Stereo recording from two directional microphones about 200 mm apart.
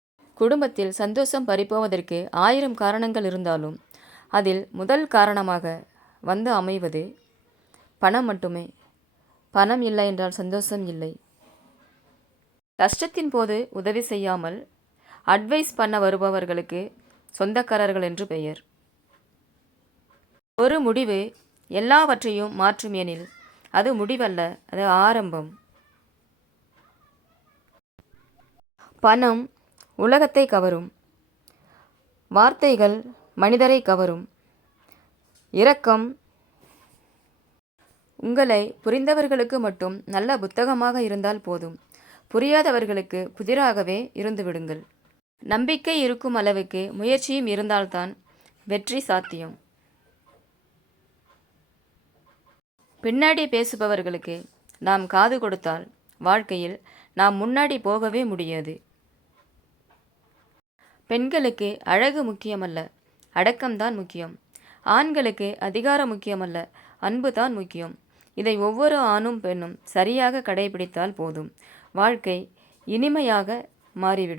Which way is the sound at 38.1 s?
10° right (ahead or behind).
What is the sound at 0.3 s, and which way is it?
A woman's voice, 5° right (ahead or behind).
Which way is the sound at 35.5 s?
15° right (ahead or behind).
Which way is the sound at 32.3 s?
15° right (ahead or behind).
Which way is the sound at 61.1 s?
5° right (ahead or behind).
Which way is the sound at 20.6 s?
5° right (ahead or behind).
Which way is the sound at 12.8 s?
5° right (ahead or behind).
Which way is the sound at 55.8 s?
5° right (ahead or behind).